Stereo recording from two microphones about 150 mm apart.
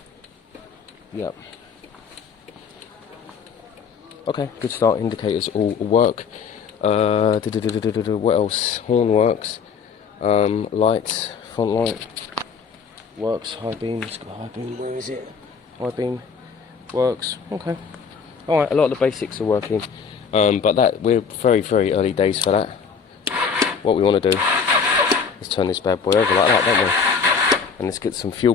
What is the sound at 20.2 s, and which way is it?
Speech, 50° left (ahead or behind).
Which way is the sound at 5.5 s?
55° left (ahead or behind).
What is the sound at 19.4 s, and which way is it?
Speech, 15° left (ahead or behind).